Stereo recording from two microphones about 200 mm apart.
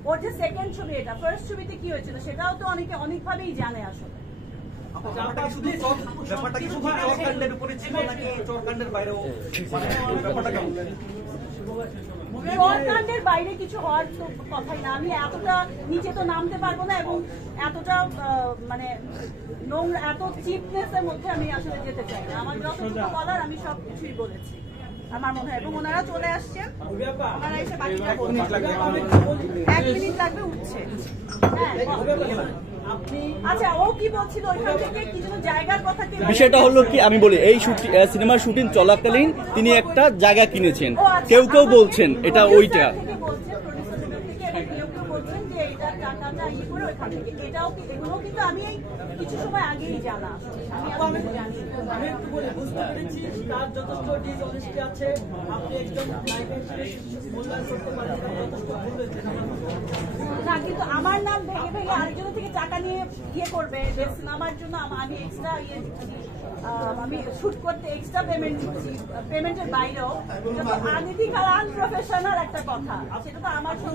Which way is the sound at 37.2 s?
35° left (ahead or behind).